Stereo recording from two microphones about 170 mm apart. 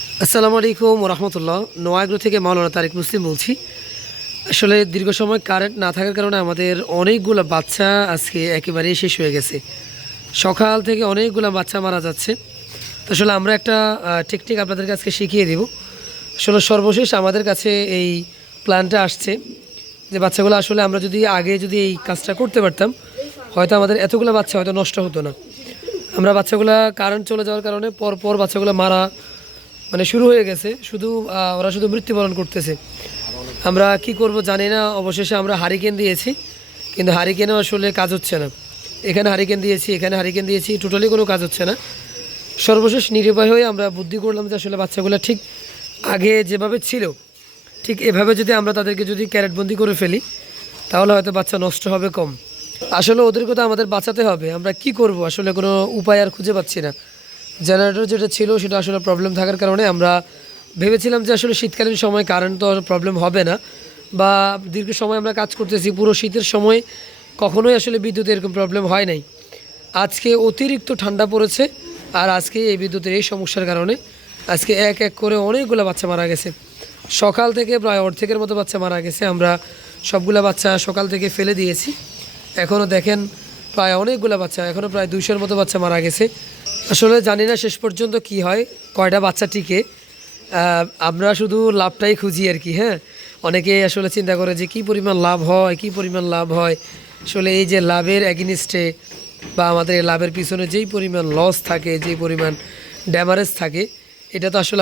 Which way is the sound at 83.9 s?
Centre (ahead or behind).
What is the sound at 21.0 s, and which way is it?
Speech, centre (ahead or behind).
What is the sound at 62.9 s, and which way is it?
A man's voice, 5° right (ahead or behind).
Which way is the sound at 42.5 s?
20° left (ahead or behind).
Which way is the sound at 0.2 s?
Centre (ahead or behind).